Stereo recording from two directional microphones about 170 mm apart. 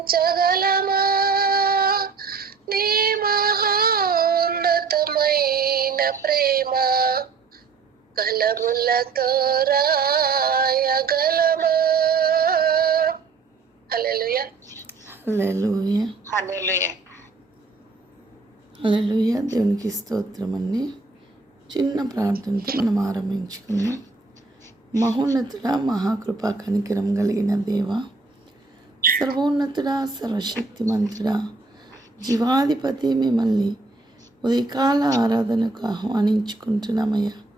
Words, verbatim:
చగలమా నీ మహోన్నతమైన ప్రేమ కలములతో రాయగలమా. హల్లెలూయా హల్లెలూయా హల్లెలూయా హల్లెలూయా. దేవునికి స్తోత్రం అండి. చిన్న ప్రార్థనతో మనం ఆరంభించుకుందాం. మహోన్నతుడ, మహాకృపా కనికరం కలిగిన దేవ, సర్వోన్నతుడా, సర్వశక్తిమంతుడా, జీవాధిపతి, మిమ్మల్ని ఉదయకాల ఆరాధనకు ఆహ్వానించుకుంటున్నామయ్యా.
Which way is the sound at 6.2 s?
60° right (ahead or behind).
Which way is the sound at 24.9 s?
20° right (ahead or behind).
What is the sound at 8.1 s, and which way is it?
Synthetic singing, 60° right (ahead or behind).